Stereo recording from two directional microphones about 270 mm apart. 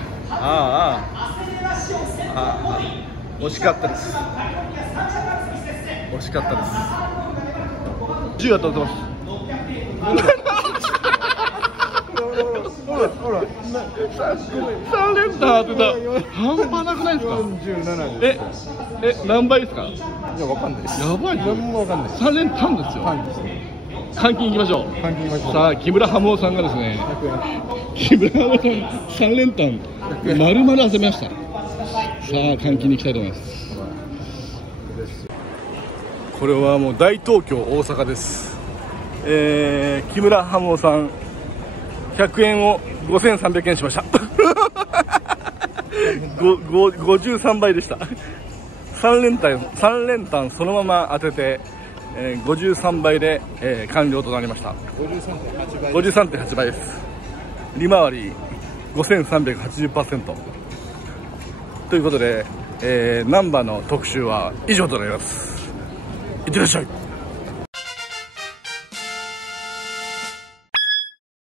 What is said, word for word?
ああああ惜しかったです。惜しかったです。じゅうやと思ってます。ほらほらさん連単当てた。半端なくないですか。よんじゅうななです。ええ何倍ですか。いやわかんないです。やばい。何もわかんない。さん連単ですよ。換金いきましょう。換金いきましょう。さあ木村ハモさんがですね、木村ハモさんさん連単丸々集めました。さあ換金に行きたいと思います。これはもう大東京大阪です。えー、木村ハモさんひゃくえんをごせんさんびゃくえんしましたごじゅうさんばいでした。さん連単さん連単そのまま当てて、えー、ごじゅうさんばいで、えー、完了となりました。ごじゅうさんてんはちばいごじゅうさんてんはちばいです。利回りごせんさんびゃくはちじゅっパーセント ということで、えー、ナンバーの特集は以上となります。いってらっしゃい。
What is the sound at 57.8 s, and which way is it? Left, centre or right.
Speech, centre.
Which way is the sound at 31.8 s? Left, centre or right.
Centre.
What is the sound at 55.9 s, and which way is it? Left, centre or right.
Speech, centre.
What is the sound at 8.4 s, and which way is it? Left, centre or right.
A man's voice, centre.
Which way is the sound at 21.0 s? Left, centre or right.
Centre.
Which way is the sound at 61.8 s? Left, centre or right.
Centre.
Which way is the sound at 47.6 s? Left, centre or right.
Centre.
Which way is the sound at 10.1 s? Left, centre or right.
Centre.